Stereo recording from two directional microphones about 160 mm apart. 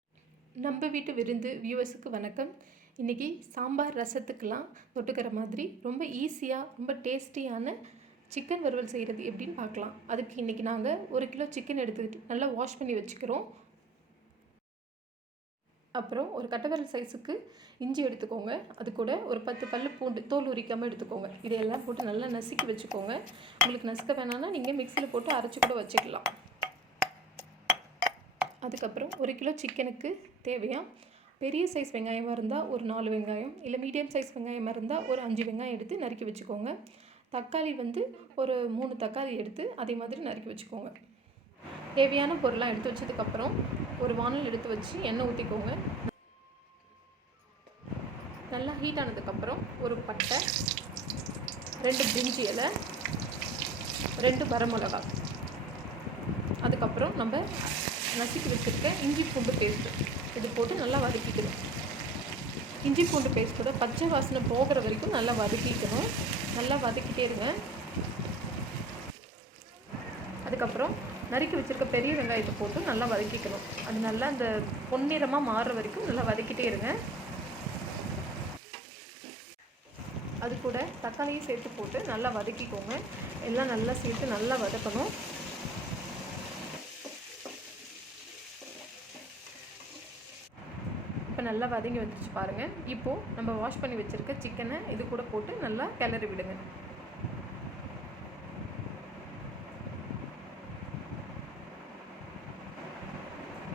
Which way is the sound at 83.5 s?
15° right (ahead or behind).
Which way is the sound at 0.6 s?
55° right (ahead or behind).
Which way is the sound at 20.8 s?
30° right (ahead or behind).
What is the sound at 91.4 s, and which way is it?
A woman's voice, 10° right (ahead or behind).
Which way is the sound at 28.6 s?
50° right (ahead or behind).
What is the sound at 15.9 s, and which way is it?
A woman's voice, 30° right (ahead or behind).